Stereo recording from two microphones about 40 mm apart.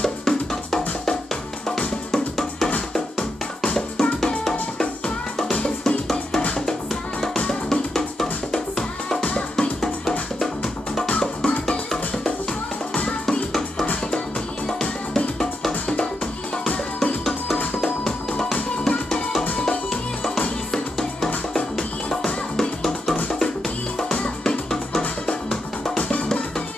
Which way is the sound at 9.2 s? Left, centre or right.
Left.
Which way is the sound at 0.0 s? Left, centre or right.
Centre.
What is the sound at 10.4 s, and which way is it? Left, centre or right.
Music, centre.